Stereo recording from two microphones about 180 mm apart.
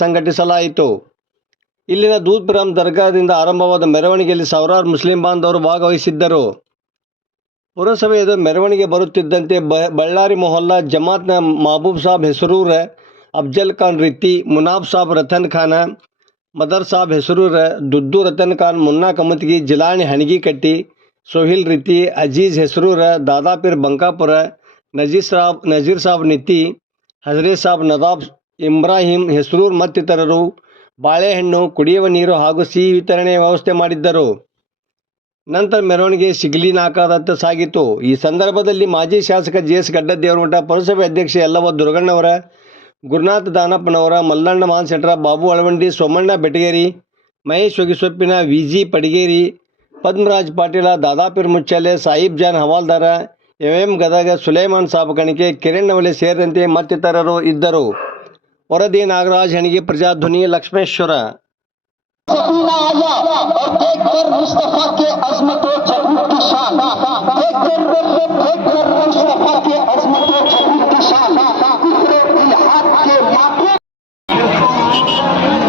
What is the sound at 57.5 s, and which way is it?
A man's voice, 30° right (ahead or behind).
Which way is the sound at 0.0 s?
45° right (ahead or behind).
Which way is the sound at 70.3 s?
40° left (ahead or behind).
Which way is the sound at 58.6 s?
40° right (ahead or behind).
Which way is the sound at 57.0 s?
10° right (ahead or behind).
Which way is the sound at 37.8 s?
40° right (ahead or behind).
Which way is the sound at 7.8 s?
40° right (ahead or behind).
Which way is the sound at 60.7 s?
Centre (ahead or behind).